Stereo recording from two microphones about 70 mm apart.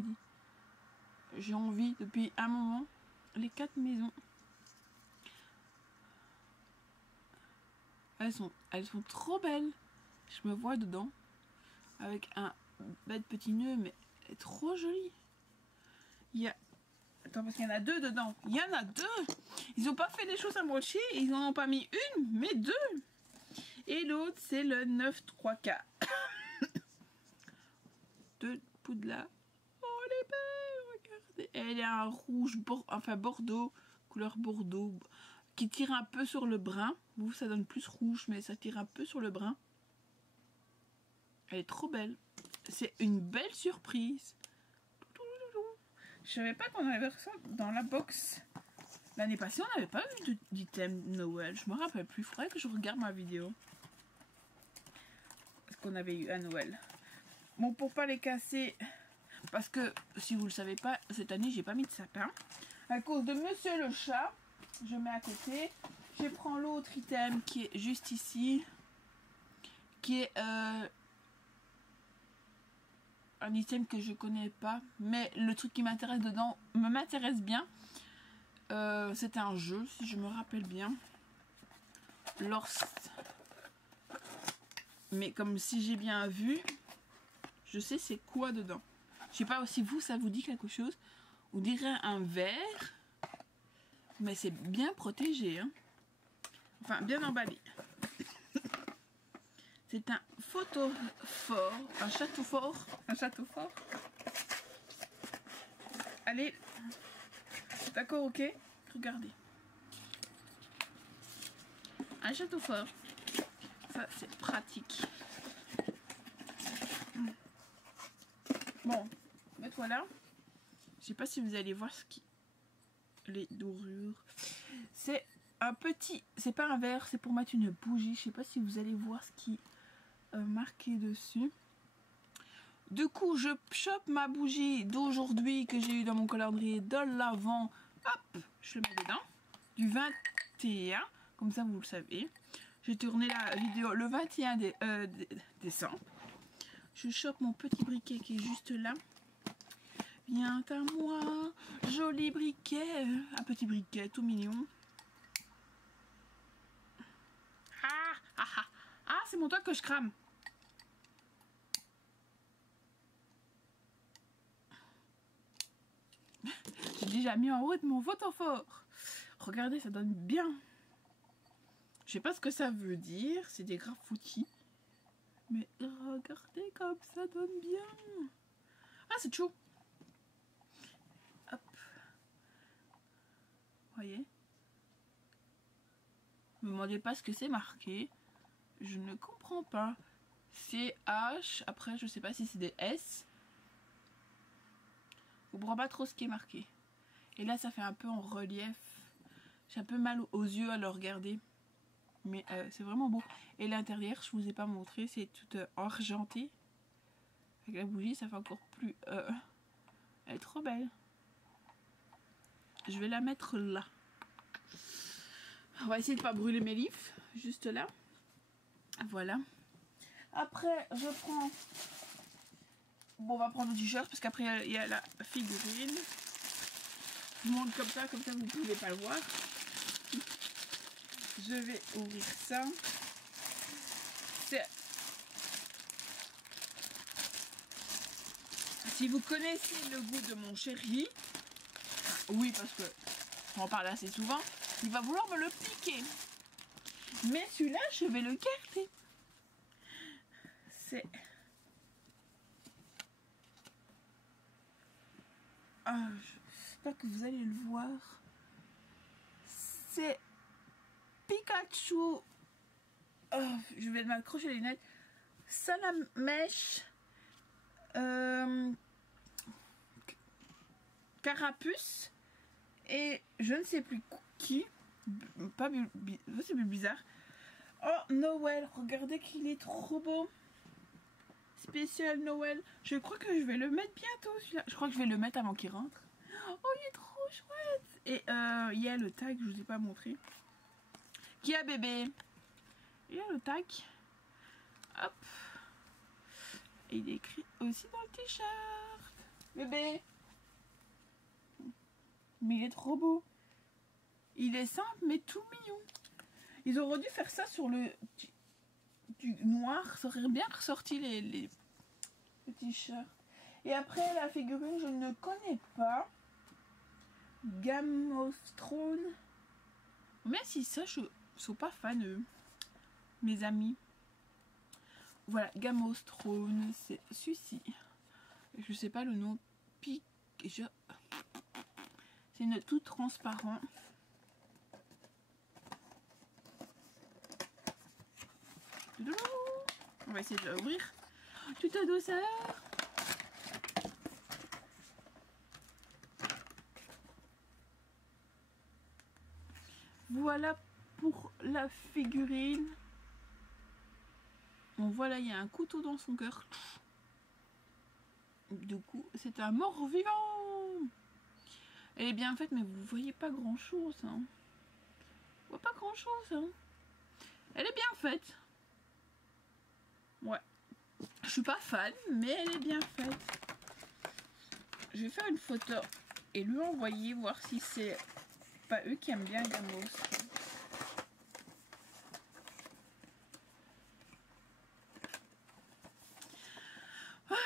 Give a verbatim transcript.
J'ai envie depuis un moment. Les quatre maisons. Elles sont, elles sont trop belles. Je me vois dedans. Avec un bête petit nœud, mais elle est trop jolie. Il y a... Attends, parce qu'il y en a deux dedans. Il y en a deux. Ils n'ont pas fait les choses à moitié. Ils n'en ont pas mis une, mais deux. Et l'autre, c'est le neuf trois K. De Poudlard. Oh, elle est belle, regardez. Elle est un rouge, bord... enfin bordeaux, couleur bordeaux, qui tire un peu sur le brun. Vous, ça donne plus rouge, mais ça tire un peu sur le brun. Elle est trop belle. C'est une belle surprise. Je savais pas qu'on avait ça dans la box. L'année passée, on n'avait pas eu d'item Noël. Je me rappelle plus. Il faudrait que je regarde ma vidéo. Parce qu'on avait eu à Noël. Bon, pour pas les casser, parce que si vous le savez pas, cette année, j'ai pas mis de sapin. À cause de Monsieur le Chat, je mets à côté. Je prends l'autre item qui est juste ici. Qui est... Euh, un item que je connais pas, mais le truc qui m'intéresse dedans me m'intéresse bien. Euh, c'est un jeu, si je me rappelle bien. Lost. Mais comme si j'ai bien vu, je sais c'est quoi dedans. Je sais pas si vous, ça vous dit quelque chose. On dirait un verre, mais c'est bien protégé, hein. Enfin, bien emballé. C'est un photophore, un château fort, un château fort. Allez, d'accord, ok, regardez. Un château fort, ça c'est pratique. Bon, mets-toi là. Je sais pas si vous allez voir ce qui... les dorures. C'est un petit, c'est pas un verre, c'est pour mettre une bougie. Je sais pas si vous allez voir ce qui... Euh, marqué dessus. Du coup, je chope ma bougie d'aujourd'hui que j'ai eu dans mon calendrier de l'Avent. Hop, je le mets dedans. Du vingt et un, comme ça vous le savez. J'ai tourné la vidéo le vingt et un dé, euh, dé, décembre. Je chope mon petit briquet qui est juste là. Viens à moi, joli briquet. Un petit briquet tout mignon. Ah, ah, ah. Ah, c'est mon doigt que je crame. J'ai déjà mis en haut de mon photophore. Regardez, ça donne bien. Je sais pas ce que ça veut dire. C'est des grafoutis. Mais regardez comme ça donne bien. Ah, c'est chaud. Hop. Voyez. Ne me demandez pas ce que c'est marqué. Je ne comprends pas. C'est H. Après, je sais pas si c'est des S. Je comprends pas trop ce qui est marqué. Et là, ça fait un peu en relief. J'ai un peu mal aux yeux à le regarder. Mais euh, c'est vraiment beau. Et l'intérieur, je vous ai pas montré. C'est tout euh, argenté. Avec la bougie, ça fait encore plus... Euh... Elle est trop belle. Je vais la mettre là. On va essayer de ne pas brûler mes livres. Juste là. Voilà. Après, je prends... Bon, on va prendre le t-shirt parce qu'après, il y a la figurine. Je monte comme ça, comme ça, vous ne pouvez pas le voir. Je vais ouvrir ça. Si vous connaissez le goût de mon chéri, oui, parce que on en parle assez souvent, il va vouloir me le piquer. Mais celui-là, je vais le garder. C'est... Ah, j'espère que vous allez le voir. C'est Pikachu. Oh, je vais m'accrocher les lunettes. Salamèche. Euh, Carapuce. Et je ne sais plus qui. Pas c'est plus bizarre. Oh, Noël. Regardez qu'il est trop beau. Spécial Noël. Je crois que je vais le mettre bientôt celui-là. Je crois que je vais le mettre avant qu'il rentre. Oh, il est trop chouette. Et euh, il y a le tag, je vous ai pas montré. Qui a bébé? Il y a le tag. Hop. Et il est écrit aussi dans le t-shirt. Bébé. Mais il est trop beau. Il est simple mais tout mignon. Ils auraient dû faire ça sur le du noir. Ça aurait bien ressorti les, les, les t-shirts. Et après la figurine je ne connais pas. Game of Thrones. Mais si ça je ne suis pas fan eux. Mes amis. Voilà, Game of Thrones, c'est celui-ci. Je sais pas le nom. Pic. Je... C'est une tout transparent. On va essayer de l'ouvrir. Tout en douceur. Voilà pour la figurine. Bon voilà, il y a un couteau dans son cœur. Du coup, c'est un mort-vivant. Elle est bien faite, mais vous voyez pas grand-chose. Hein. On voit pas grand-chose. Hein. Elle est bien faite. Ouais. Je suis pas fan, mais elle est bien faite. Je vais faire une photo et lui envoyer, voir si c'est pas eux qui aiment bien Game of Thrones.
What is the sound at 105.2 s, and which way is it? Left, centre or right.
Chopping, left.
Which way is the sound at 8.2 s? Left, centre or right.
Centre.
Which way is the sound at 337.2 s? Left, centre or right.
Left.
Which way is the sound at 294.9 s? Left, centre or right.
Centre.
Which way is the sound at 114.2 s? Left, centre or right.
Centre.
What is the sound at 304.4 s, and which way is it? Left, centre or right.
Speech, left.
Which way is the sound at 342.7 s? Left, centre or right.
Left.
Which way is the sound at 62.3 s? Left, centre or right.
Left.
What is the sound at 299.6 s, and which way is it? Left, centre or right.
Speech, left.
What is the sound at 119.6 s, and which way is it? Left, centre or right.
Speech, left.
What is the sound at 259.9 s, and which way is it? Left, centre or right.
Speech, left.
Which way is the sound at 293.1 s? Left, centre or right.
Centre.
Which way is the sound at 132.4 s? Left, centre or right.
Centre.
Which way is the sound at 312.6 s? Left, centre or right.
Left.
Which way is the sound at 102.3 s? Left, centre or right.
Centre.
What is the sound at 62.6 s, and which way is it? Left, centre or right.
Speech, left.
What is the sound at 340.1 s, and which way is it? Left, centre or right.
Speech, centre.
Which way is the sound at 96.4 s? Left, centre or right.
Centre.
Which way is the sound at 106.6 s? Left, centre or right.
Left.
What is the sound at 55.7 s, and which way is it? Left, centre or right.
Speech, left.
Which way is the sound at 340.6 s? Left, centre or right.
Centre.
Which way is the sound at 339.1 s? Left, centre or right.
Left.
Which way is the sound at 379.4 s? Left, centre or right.
Left.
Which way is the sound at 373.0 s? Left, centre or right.
Left.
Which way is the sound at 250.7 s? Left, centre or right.
Centre.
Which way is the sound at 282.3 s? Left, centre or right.
Centre.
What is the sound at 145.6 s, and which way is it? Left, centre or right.
Speech, left.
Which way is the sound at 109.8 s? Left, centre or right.
Left.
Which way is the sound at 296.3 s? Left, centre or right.
Centre.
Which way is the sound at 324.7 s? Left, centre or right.
Centre.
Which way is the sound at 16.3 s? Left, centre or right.
Centre.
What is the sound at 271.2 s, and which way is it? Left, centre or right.
A woman's voice, centre.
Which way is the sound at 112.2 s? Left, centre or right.
Centre.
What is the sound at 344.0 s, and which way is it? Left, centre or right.
Horse, left.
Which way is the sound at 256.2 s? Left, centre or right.
Left.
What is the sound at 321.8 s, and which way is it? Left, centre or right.
Speech, centre.